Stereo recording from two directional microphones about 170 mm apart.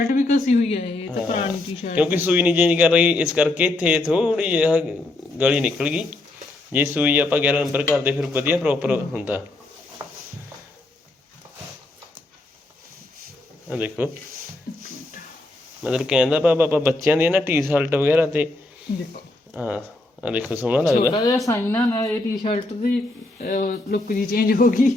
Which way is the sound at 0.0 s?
55° left (ahead or behind).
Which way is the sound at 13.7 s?
10° right (ahead or behind).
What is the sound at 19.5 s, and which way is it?
Speech, 5° right (ahead or behind).